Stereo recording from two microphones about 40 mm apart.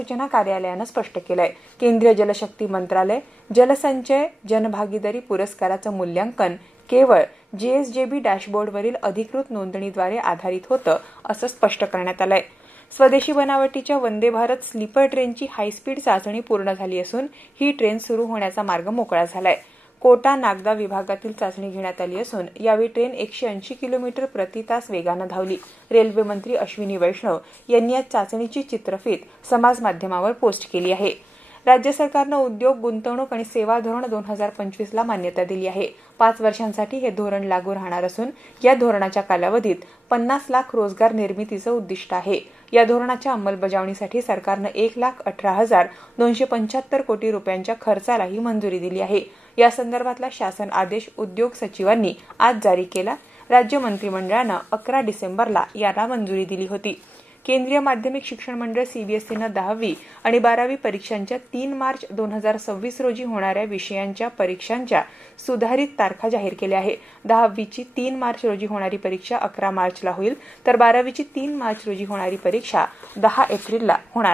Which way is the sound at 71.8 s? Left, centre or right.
Left.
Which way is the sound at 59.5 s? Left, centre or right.
Centre.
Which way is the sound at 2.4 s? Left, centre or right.
Left.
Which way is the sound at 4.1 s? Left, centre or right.
Left.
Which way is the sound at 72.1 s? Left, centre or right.
Left.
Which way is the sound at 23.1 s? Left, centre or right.
Left.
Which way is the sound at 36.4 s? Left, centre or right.
Centre.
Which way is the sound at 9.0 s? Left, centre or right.
Left.